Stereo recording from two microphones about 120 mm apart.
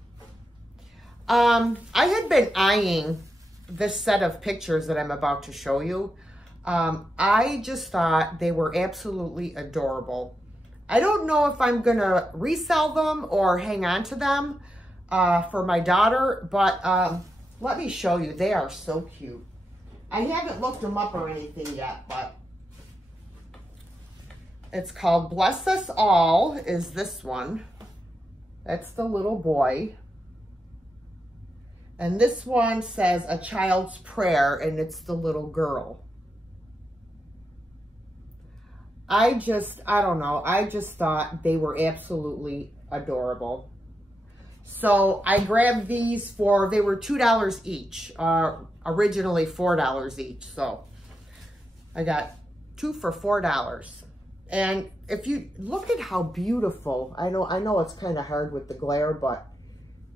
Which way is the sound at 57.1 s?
40° left (ahead or behind).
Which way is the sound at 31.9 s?
10° right (ahead or behind).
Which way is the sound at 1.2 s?
Centre (ahead or behind).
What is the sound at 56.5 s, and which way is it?
Speech, 20° left (ahead or behind).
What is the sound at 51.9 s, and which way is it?
Speech, 10° right (ahead or behind).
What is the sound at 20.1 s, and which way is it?
A woman's voice, 15° right (ahead or behind).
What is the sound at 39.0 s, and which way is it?
A woman's voice, 5° right (ahead or behind).